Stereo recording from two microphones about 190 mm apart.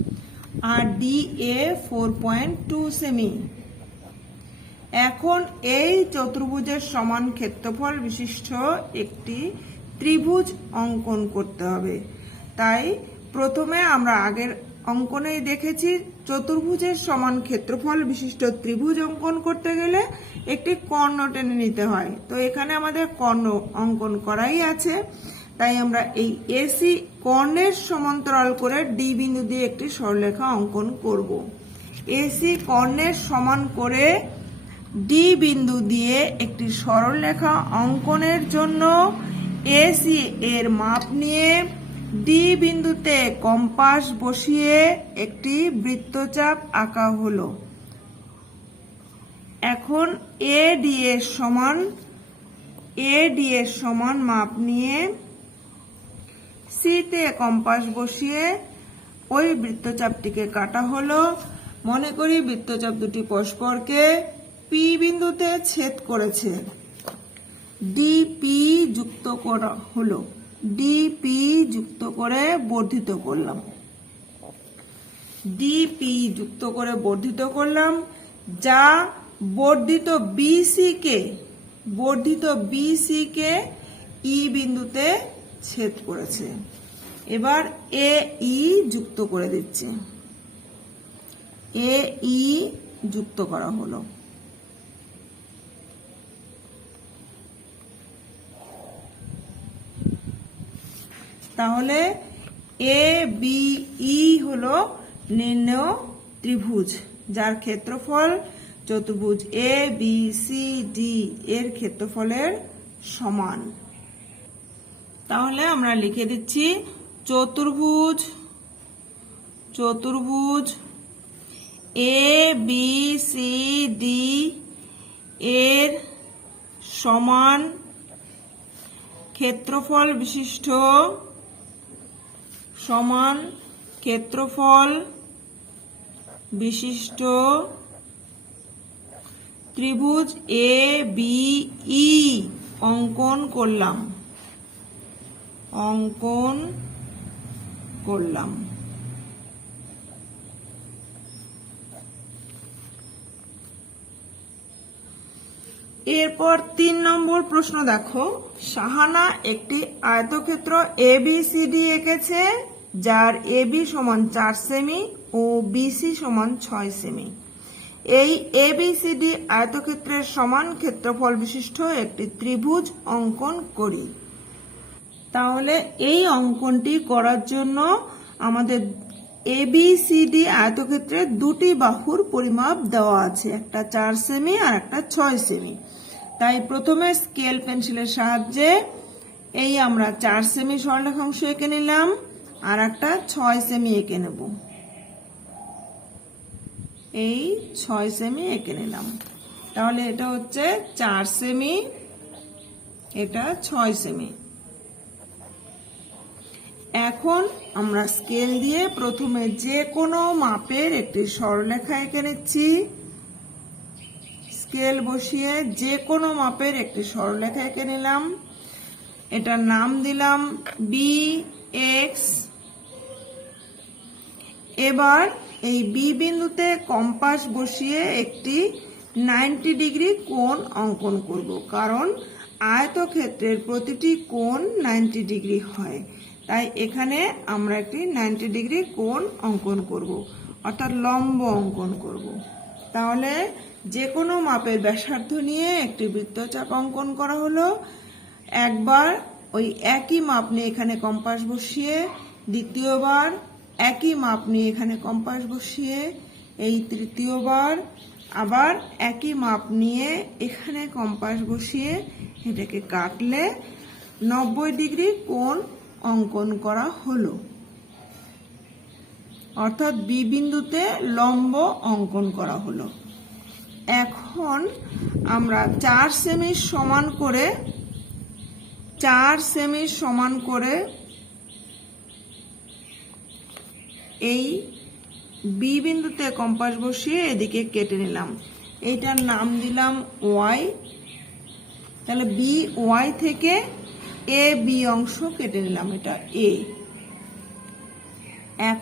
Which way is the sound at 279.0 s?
15° right (ahead or behind).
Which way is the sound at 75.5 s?
10° right (ahead or behind).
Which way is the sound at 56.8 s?
10° right (ahead or behind).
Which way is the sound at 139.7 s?
35° right (ahead or behind).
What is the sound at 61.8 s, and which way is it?
A man's voice, 20° right (ahead or behind).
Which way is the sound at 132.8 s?
25° right (ahead or behind).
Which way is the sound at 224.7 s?
20° right (ahead or behind).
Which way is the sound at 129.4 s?
35° right (ahead or behind).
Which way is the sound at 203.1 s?
25° right (ahead or behind).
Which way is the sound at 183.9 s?
15° right (ahead or behind).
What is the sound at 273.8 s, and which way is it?
Speech, 20° right (ahead or behind).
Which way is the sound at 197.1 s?
20° right (ahead or behind).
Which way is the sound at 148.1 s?
30° right (ahead or behind).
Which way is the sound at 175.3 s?
15° right (ahead or behind).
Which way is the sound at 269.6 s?
20° right (ahead or behind).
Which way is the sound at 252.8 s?
20° right (ahead or behind).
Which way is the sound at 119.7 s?
30° right (ahead or behind).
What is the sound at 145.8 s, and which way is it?
Speech, 30° right (ahead or behind).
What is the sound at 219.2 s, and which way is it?
Speech, 20° right (ahead or behind).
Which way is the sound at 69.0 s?
20° right (ahead or behind).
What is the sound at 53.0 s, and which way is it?
A woman's voice, 10° right (ahead or behind).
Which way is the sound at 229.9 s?
20° right (ahead or behind).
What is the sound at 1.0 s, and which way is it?
A woman's voice, 20° right (ahead or behind).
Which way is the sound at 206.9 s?
25° right (ahead or behind).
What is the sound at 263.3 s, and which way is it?
A woman's voice, 15° right (ahead or behind).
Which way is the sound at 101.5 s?
15° right (ahead or behind).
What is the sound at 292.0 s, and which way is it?
A woman's voice, 25° right (ahead or behind).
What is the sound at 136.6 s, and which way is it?
Female singing, 35° right (ahead or behind).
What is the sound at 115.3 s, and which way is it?
Female singing, 35° right (ahead or behind).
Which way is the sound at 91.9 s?
20° right (ahead or behind).